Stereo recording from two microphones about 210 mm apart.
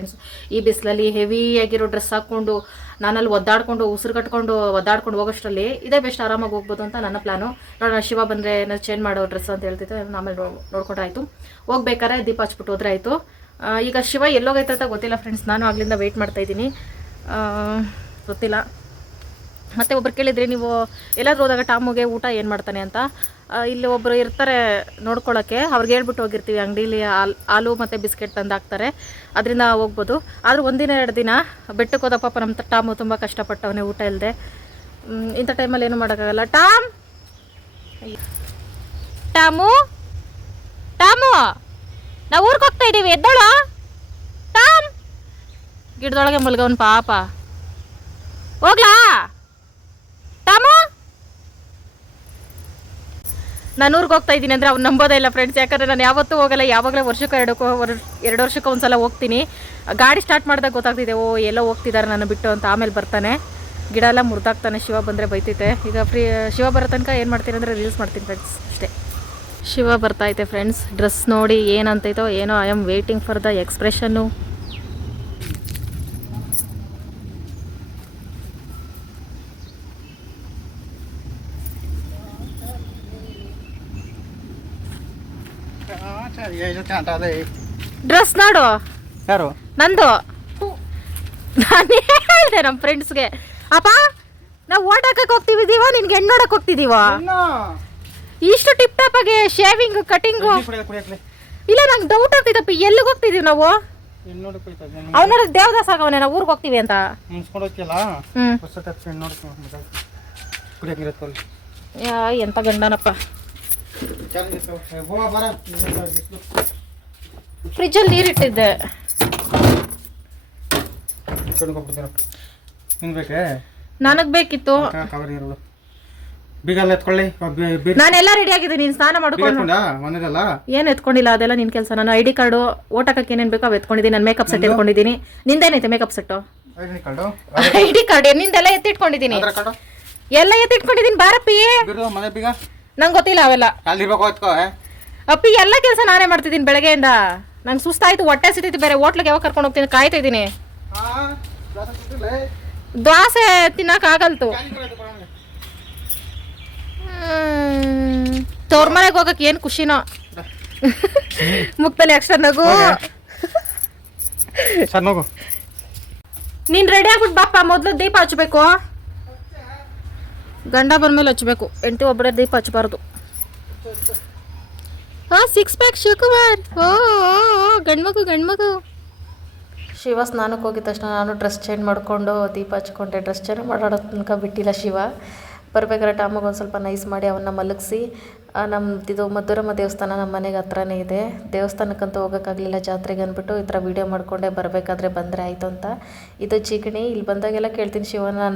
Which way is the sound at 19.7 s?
5° left (ahead or behind).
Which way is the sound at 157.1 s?
Centre (ahead or behind).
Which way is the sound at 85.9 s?
5° right (ahead or behind).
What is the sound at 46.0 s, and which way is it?
A woman's voice, centre (ahead or behind).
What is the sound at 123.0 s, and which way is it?
Speech, 5° left (ahead or behind).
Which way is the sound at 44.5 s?
5° left (ahead or behind).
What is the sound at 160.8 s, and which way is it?
Speech, 5° left (ahead or behind).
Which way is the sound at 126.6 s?
5° left (ahead or behind).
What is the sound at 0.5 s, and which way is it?
Speech, 5° left (ahead or behind).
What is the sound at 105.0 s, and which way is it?
Speech, 10° left (ahead or behind).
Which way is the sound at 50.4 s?
5° left (ahead or behind).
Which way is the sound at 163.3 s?
15° left (ahead or behind).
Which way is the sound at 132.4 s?
10° left (ahead or behind).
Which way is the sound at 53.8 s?
5° left (ahead or behind).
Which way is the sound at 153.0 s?
Centre (ahead or behind).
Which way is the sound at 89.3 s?
10° right (ahead or behind).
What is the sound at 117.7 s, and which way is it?
Speech, 5° left (ahead or behind).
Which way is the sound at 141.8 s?
5° right (ahead or behind).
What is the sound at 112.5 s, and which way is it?
Speech, 25° left (ahead or behind).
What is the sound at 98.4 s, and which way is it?
Speech, 5° left (ahead or behind).